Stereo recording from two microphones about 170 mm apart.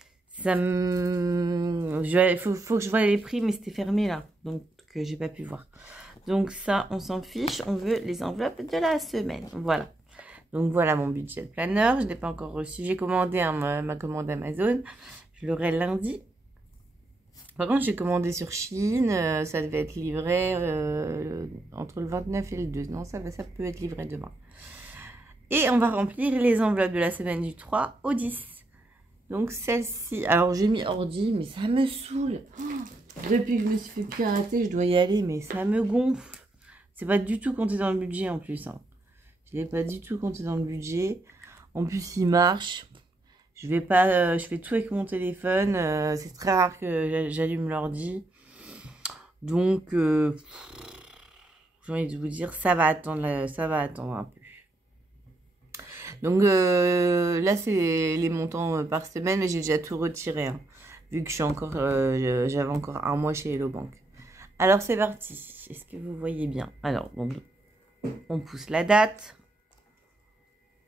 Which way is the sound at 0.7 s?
20° right (ahead or behind).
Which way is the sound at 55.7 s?
15° right (ahead or behind).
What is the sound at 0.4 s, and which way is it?
Speech, 10° right (ahead or behind).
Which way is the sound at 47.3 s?
10° right (ahead or behind).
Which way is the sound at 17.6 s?
10° right (ahead or behind).